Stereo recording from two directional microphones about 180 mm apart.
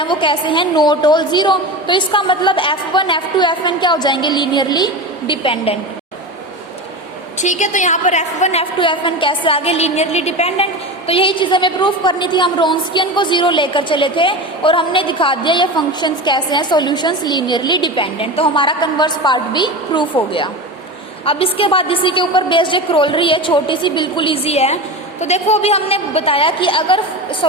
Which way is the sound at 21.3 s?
30° left (ahead or behind).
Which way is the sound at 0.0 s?
25° left (ahead or behind).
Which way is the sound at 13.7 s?
30° left (ahead or behind).